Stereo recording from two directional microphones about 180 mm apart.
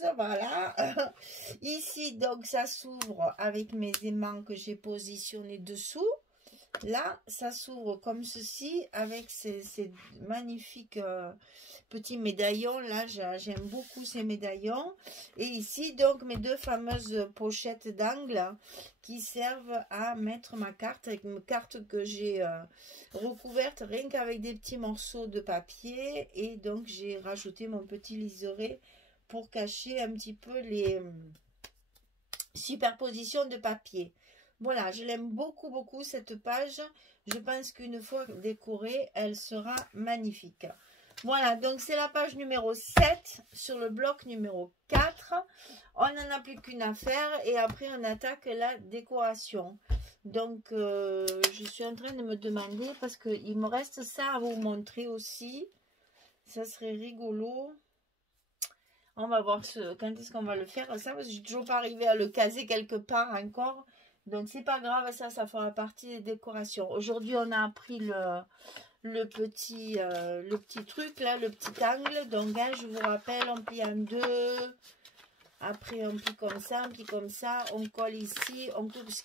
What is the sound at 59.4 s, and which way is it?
Speech, 30° right (ahead or behind).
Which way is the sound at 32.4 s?
40° right (ahead or behind).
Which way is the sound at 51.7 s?
40° right (ahead or behind).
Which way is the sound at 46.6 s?
45° right (ahead or behind).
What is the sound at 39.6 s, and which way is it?
Speech, 45° right (ahead or behind).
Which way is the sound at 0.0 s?
40° right (ahead or behind).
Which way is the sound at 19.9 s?
45° right (ahead or behind).